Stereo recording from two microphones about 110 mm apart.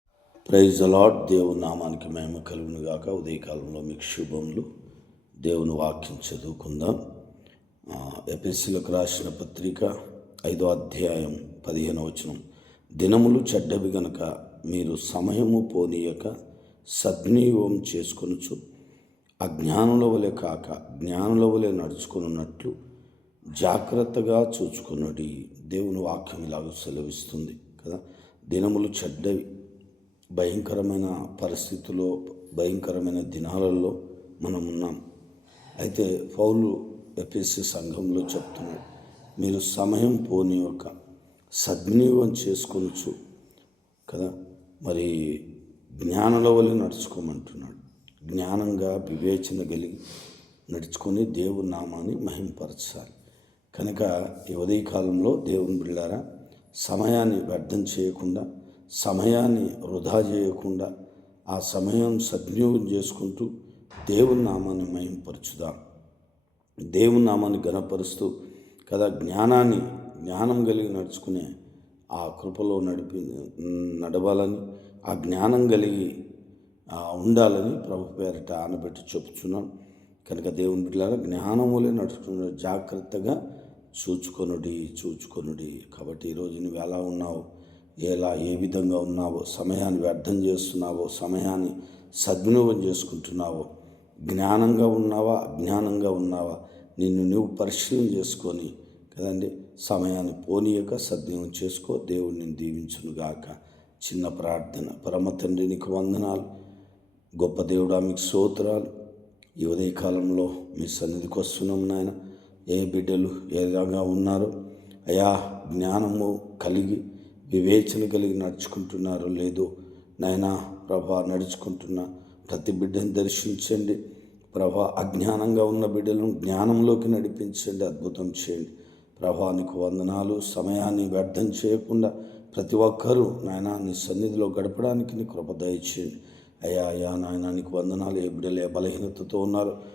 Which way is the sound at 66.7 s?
25° right (ahead or behind).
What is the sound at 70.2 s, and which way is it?
A man's voice, 30° right (ahead or behind).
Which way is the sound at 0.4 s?
20° right (ahead or behind).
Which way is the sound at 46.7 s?
30° right (ahead or behind).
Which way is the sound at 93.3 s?
30° right (ahead or behind).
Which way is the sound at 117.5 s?
25° right (ahead or behind).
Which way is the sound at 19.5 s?
20° right (ahead or behind).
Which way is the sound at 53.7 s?
30° right (ahead or behind).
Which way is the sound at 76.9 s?
30° right (ahead or behind).